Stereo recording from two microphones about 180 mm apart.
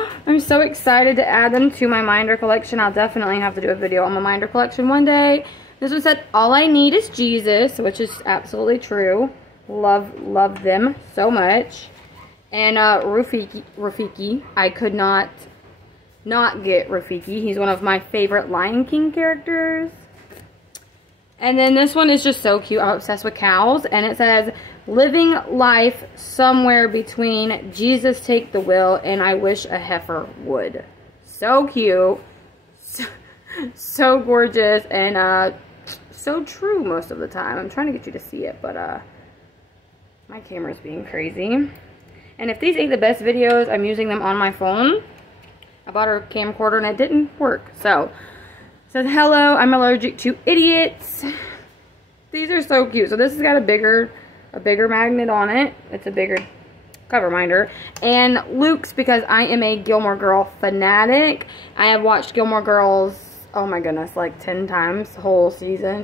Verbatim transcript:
I'm so excited to add them to my Minder collection. I'll definitely have to do a video on my Minder collection one day. This one said, all I need is Jesus, which is absolutely true. Love, love them so much. And uh, Rafiki, Rafiki, I could not not get Rafiki. He's one of my favorite Lion King characters. And then this one is just so cute. I'm obsessed with cows. And it says, living life somewhere between Jesus take the wheel and I wish a heifer would. So cute. So, so gorgeous. And uh, so true most of the time. I'm trying to get you to see it, but uh, my camera's being crazy. And if these ain't the best videos, I'm using them on my phone. I bought a camcorder and it didn't work. So, it says, hello, I'm allergic to idiots. These are so cute. So this has got a bigger, a bigger magnet on it. It's a bigger cover minder. And Luke's, because I am a Gilmore Girl fanatic. I have watched Gilmore Girls, oh my goodness, like ten times the whole season.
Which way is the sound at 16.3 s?
20° left (ahead or behind).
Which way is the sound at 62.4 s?
20° left (ahead or behind).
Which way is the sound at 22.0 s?
25° left (ahead or behind).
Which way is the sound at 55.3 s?
5° right (ahead or behind).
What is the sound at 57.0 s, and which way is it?
Speech, 10° left (ahead or behind).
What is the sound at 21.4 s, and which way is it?
A woman's voice, 30° left (ahead or behind).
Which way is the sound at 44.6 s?
25° left (ahead or behind).